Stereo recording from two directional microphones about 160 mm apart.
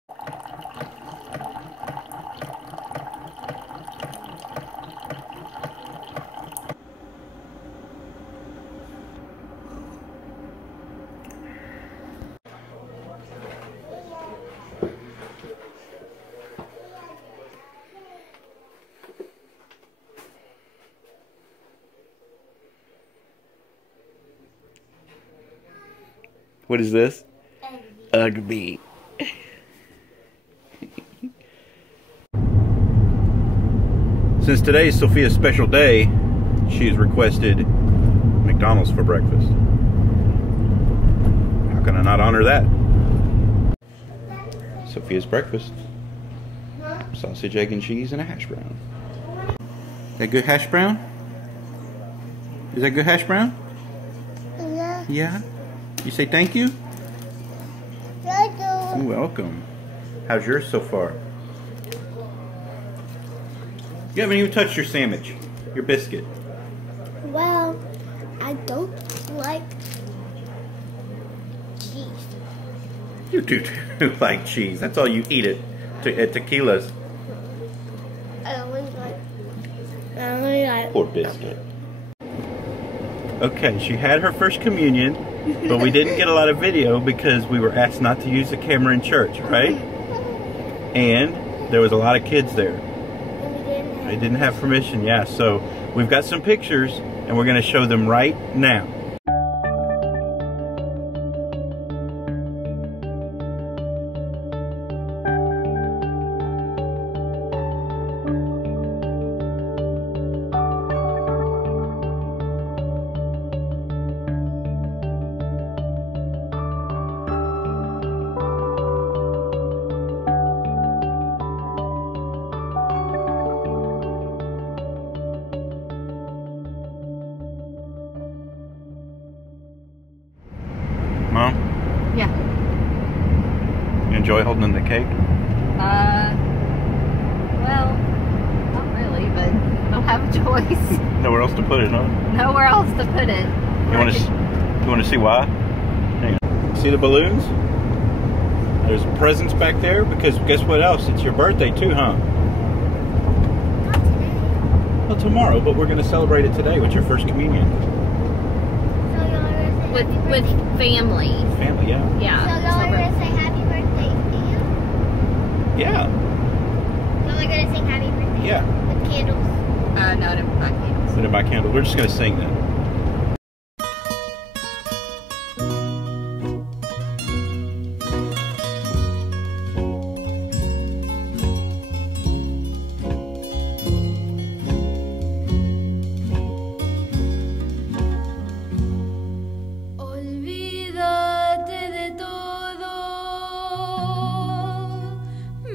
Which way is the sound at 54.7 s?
Centre (ahead or behind).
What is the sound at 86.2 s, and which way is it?
Speech, 10° right (ahead or behind).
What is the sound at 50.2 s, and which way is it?
Speech, 20° right (ahead or behind).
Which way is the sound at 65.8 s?
5° right (ahead or behind).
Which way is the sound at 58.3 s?
5° right (ahead or behind).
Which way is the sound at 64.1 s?
5° right (ahead or behind).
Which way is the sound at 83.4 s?
15° right (ahead or behind).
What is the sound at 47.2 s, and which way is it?
Speech, 10° left (ahead or behind).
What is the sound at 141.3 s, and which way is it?
Speech, 10° left (ahead or behind).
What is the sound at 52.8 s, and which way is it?
Speech, 20° right (ahead or behind).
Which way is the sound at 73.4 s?
15° right (ahead or behind).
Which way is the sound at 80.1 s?
60° right (ahead or behind).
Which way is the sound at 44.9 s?
10° left (ahead or behind).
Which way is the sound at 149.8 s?
35° right (ahead or behind).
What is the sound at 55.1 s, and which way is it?
Speech, 20° right (ahead or behind).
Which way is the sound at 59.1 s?
15° right (ahead or behind).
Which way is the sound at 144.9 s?
10° left (ahead or behind).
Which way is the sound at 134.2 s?
10° right (ahead or behind).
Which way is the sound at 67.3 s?
50° right (ahead or behind).